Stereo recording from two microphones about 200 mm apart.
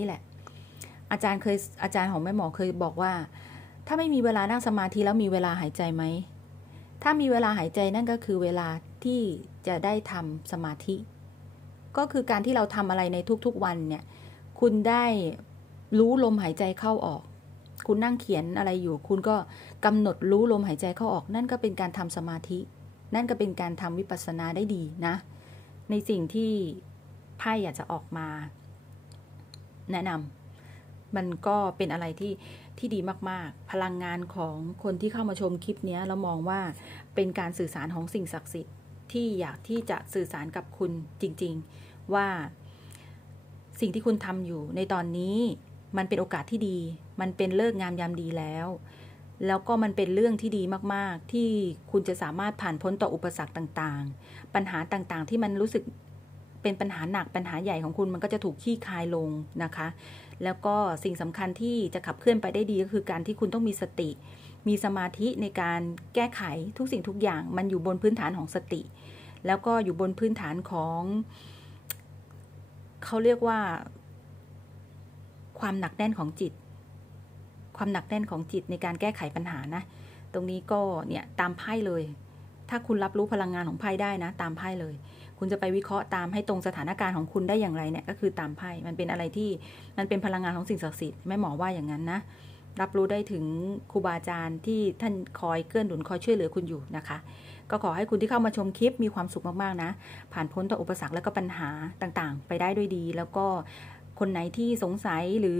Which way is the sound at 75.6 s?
Centre (ahead or behind).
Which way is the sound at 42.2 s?
Centre (ahead or behind).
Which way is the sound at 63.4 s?
5° left (ahead or behind).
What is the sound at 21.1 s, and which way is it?
A woman's voice, 20° left (ahead or behind).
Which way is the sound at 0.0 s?
10° left (ahead or behind).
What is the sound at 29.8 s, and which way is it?
A woman's voice, 5° left (ahead or behind).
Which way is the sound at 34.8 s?
20° right (ahead or behind).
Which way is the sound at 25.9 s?
5° left (ahead or behind).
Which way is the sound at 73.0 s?
Centre (ahead or behind).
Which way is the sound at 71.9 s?
5° left (ahead or behind).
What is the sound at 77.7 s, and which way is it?
A woman's voice, 5° left (ahead or behind).